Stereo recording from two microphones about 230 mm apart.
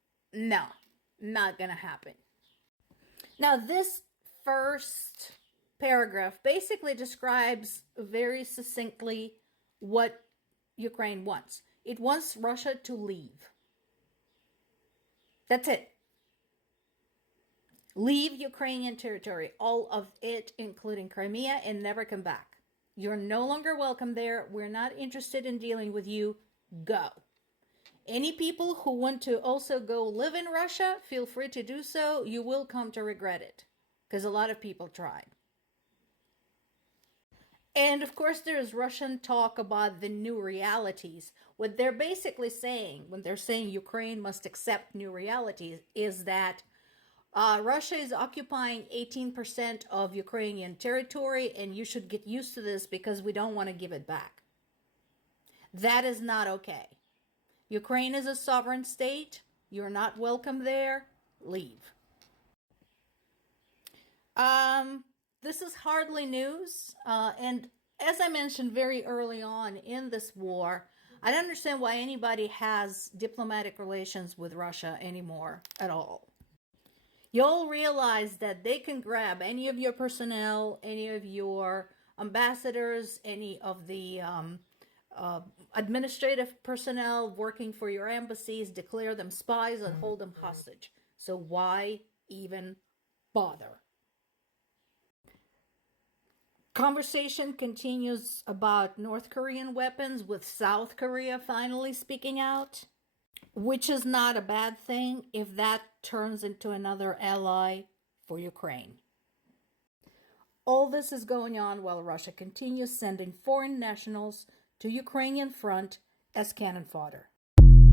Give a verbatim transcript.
No, not going to happen. Now, this first paragraph basically describes very succinctly what Ukraine wants. It wants Russia to leave. That's it. Leave Ukrainian territory, all of it, including Crimea, and never come back. You're no longer welcome there. We're not interested in dealing with you. Go. Any people who want to also go live in Russia, feel free to do so. You will come to regret it, because a lot of people tried. And of course, there's Russian talk about the new realities. What they're basically saying, when they're saying Ukraine must accept new realities, is that uh, Russia is occupying eighteen percent of Ukrainian territory, and you should get used to this because we don't want to give it back. That is not okay. Ukraine is a sovereign state. You're not welcome there. Leave. Um... This is hardly news, uh, and as I mentioned very early on in this war, I don't understand why anybody has diplomatic relations with Russia anymore at all. You'll realize that they can grab any of your personnel, any of your ambassadors, any of the um, uh, administrative personnel working for your embassies, declare them spies and hold them hostage. So why even bother? Conversation continues about North Korean weapons, with South Korea finally speaking out, which is not a bad thing if that turns into another ally for Ukraine. All this is going on while Russia continues sending foreign nationals to Ukrainian front as cannon fodder.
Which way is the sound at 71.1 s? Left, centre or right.
Right.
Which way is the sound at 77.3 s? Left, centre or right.
Right.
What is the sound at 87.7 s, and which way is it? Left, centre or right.
Speech, right.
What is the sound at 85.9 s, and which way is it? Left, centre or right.
A woman's voice, right.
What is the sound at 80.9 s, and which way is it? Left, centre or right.
A woman's voice, right.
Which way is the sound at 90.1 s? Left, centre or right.
Right.